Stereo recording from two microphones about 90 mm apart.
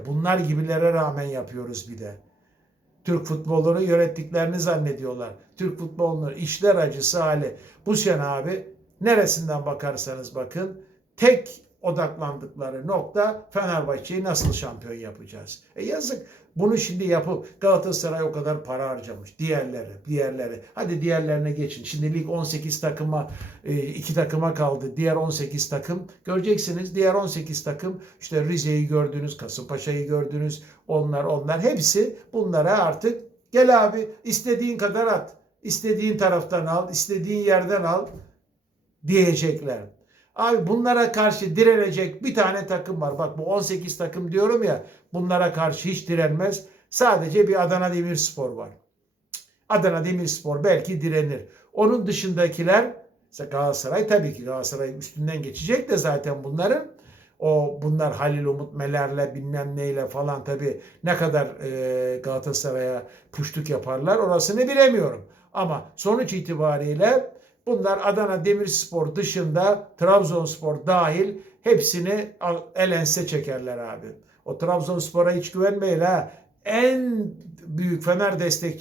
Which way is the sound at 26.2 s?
10° right (ahead or behind).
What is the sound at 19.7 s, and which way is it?
Speech, 35° right (ahead or behind).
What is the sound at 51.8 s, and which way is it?
A man's voice, 5° right (ahead or behind).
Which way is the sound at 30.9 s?
15° right (ahead or behind).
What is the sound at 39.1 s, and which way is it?
Speech, 25° right (ahead or behind).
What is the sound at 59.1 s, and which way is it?
A man's voice, 25° right (ahead or behind).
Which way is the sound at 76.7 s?
10° right (ahead or behind).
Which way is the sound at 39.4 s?
30° right (ahead or behind).